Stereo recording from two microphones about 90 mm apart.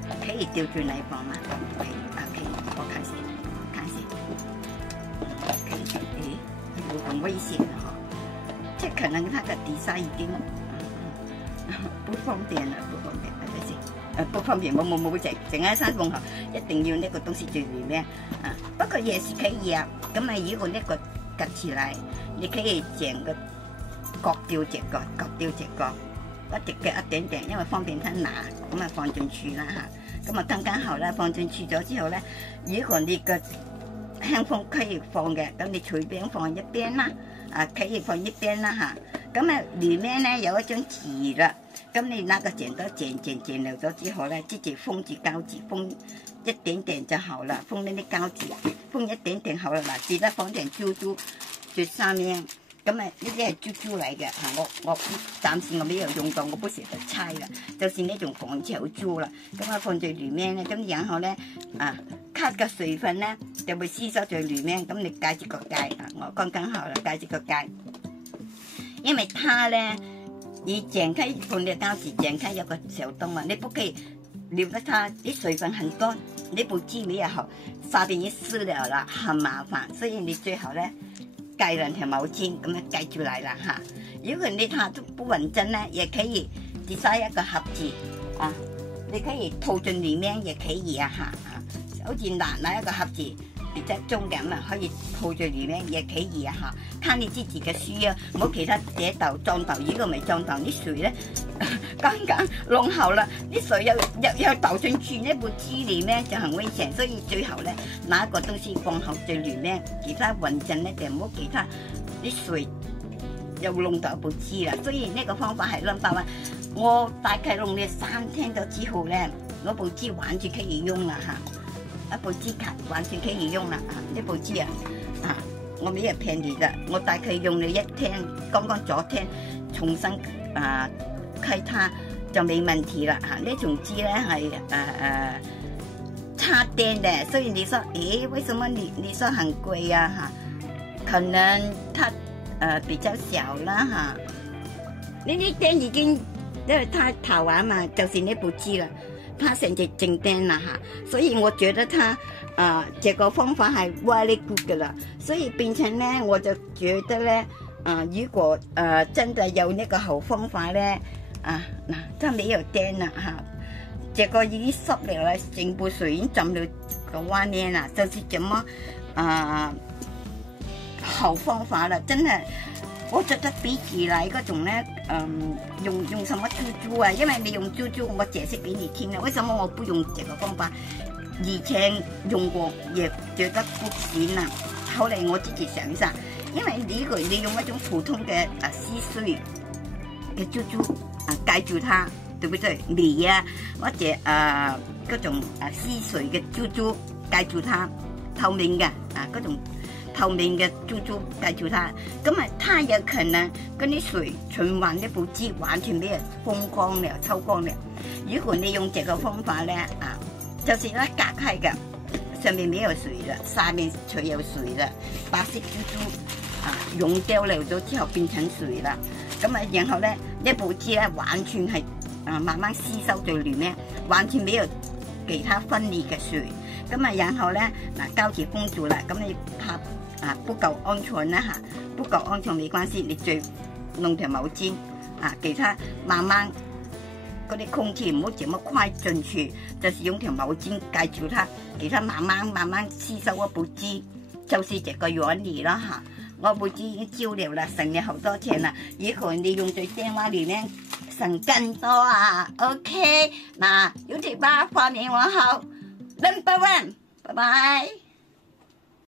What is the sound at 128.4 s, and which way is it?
Speech, 15° right (ahead or behind).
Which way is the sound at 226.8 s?
15° right (ahead or behind).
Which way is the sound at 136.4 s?
30° right (ahead or behind).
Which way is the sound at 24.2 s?
10° right (ahead or behind).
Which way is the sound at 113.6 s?
10° right (ahead or behind).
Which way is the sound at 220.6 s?
Centre (ahead or behind).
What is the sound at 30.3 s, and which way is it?
Speech, 10° right (ahead or behind).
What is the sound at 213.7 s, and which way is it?
A woman's voice, 40° right (ahead or behind).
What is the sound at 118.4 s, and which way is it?
Speech, 5° right (ahead or behind).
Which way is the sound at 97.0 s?
Centre (ahead or behind).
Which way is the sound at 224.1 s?
20° right (ahead or behind).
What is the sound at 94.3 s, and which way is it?
Speech, centre (ahead or behind).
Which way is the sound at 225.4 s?
30° right (ahead or behind).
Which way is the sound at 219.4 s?
15° right (ahead or behind).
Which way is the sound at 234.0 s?
35° right (ahead or behind).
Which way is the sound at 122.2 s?
Centre (ahead or behind).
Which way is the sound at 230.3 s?
20° right (ahead or behind).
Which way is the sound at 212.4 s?
10° right (ahead or behind).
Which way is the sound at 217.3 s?
25° right (ahead or behind).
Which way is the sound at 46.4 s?
15° right (ahead or behind).